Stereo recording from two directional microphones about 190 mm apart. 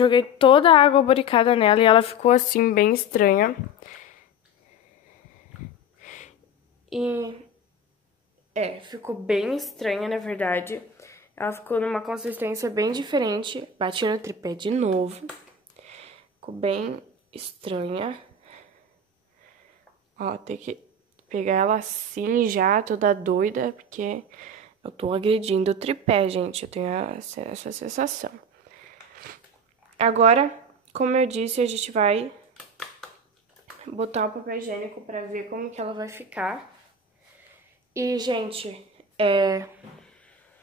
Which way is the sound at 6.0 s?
40° left (ahead or behind).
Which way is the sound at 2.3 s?
50° left (ahead or behind).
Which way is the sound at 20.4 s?
40° right (ahead or behind).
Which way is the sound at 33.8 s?
35° right (ahead or behind).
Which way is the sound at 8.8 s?
20° right (ahead or behind).